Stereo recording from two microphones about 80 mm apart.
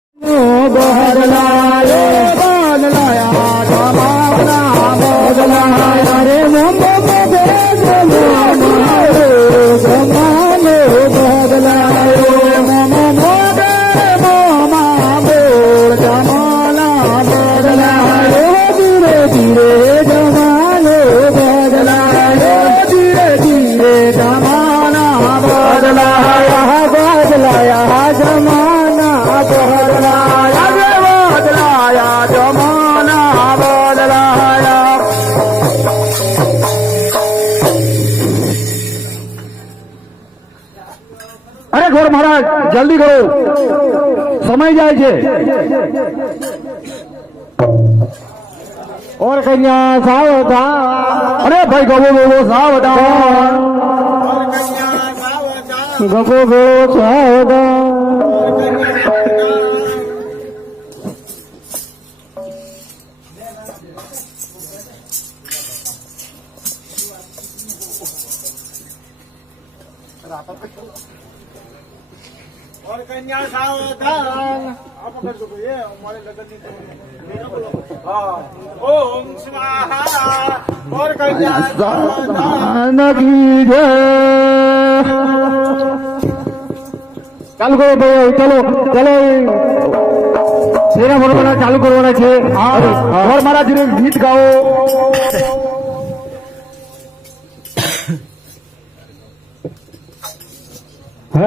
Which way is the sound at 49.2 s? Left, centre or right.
Centre.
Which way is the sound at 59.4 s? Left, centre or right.
Left.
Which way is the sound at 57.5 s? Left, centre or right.
Centre.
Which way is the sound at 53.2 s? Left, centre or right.
Centre.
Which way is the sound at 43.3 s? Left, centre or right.
Centre.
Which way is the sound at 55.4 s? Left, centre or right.
Left.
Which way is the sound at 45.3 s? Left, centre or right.
Centre.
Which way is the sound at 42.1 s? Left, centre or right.
Centre.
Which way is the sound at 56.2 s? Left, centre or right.
Centre.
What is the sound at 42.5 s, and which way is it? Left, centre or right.
A man's voice, centre.